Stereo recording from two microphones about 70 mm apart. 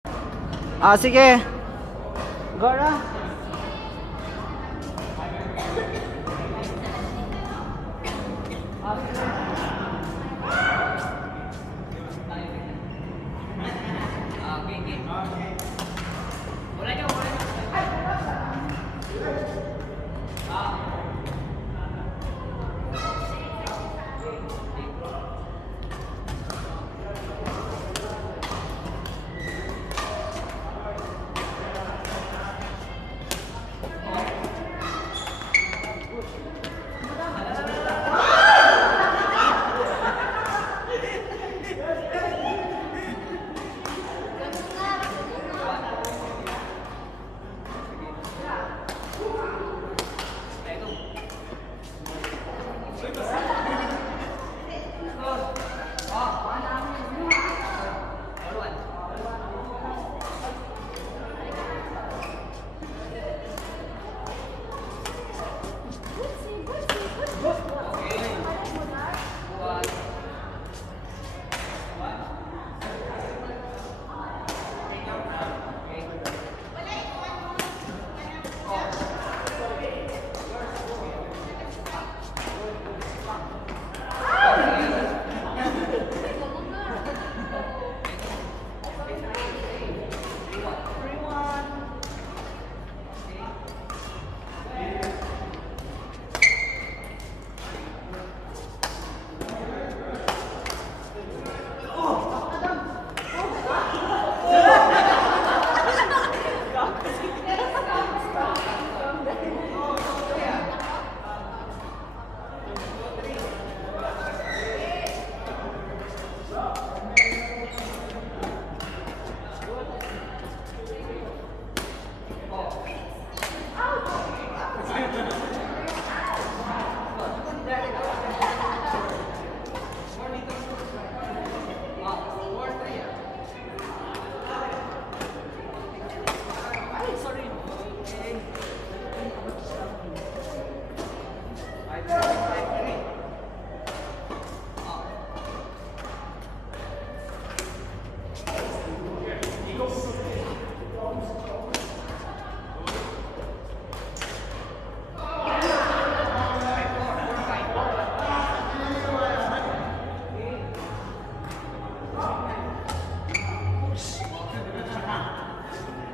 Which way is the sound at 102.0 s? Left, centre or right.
Centre.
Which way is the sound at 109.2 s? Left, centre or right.
Centre.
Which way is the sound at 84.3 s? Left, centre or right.
Centre.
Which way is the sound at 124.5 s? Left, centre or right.
Centre.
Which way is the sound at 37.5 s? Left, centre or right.
Centre.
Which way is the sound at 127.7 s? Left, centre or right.
Centre.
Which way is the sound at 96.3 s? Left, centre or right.
Centre.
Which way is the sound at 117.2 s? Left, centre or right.
Centre.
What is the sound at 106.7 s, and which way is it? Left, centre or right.
Chatter, centre.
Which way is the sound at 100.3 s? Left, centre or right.
Centre.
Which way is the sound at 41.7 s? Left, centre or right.
Centre.